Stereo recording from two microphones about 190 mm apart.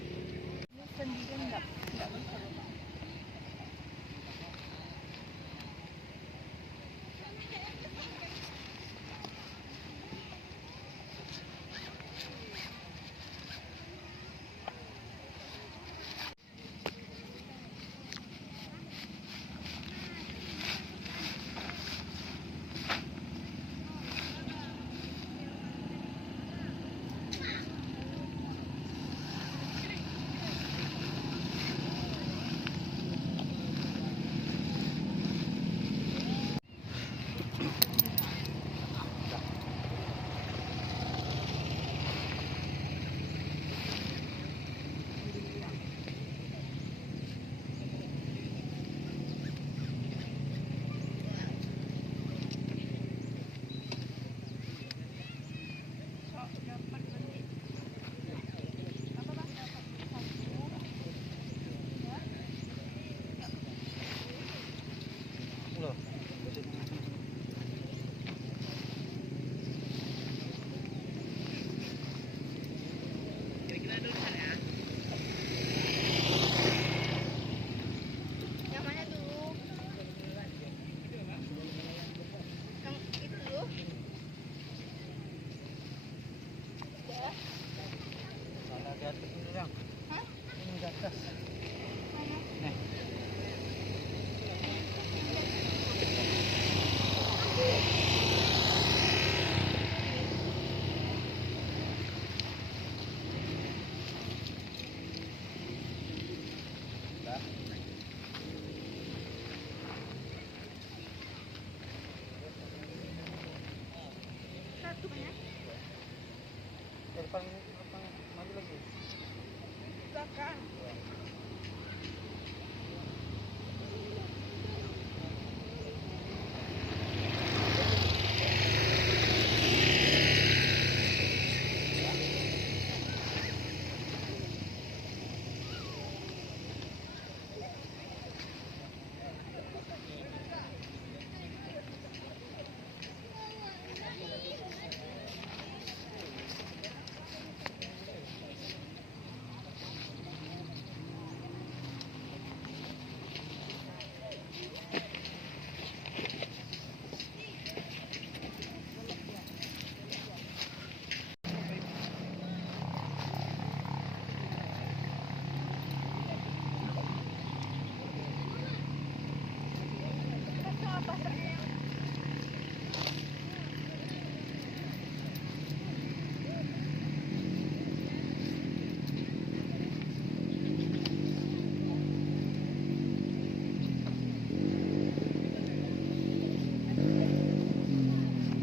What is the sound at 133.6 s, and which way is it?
Boat, 50° right (ahead or behind).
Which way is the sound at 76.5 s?
15° right (ahead or behind).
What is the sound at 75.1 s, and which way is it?
Vehicle, 65° right (ahead or behind).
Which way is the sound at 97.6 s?
45° right (ahead or behind).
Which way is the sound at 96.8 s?
35° right (ahead or behind).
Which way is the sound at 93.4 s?
55° right (ahead or behind).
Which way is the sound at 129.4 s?
35° right (ahead or behind).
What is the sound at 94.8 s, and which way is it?
Vehicle, 60° right (ahead or behind).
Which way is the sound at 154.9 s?
40° left (ahead or behind).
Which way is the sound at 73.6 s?
55° right (ahead or behind).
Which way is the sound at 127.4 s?
10° right (ahead or behind).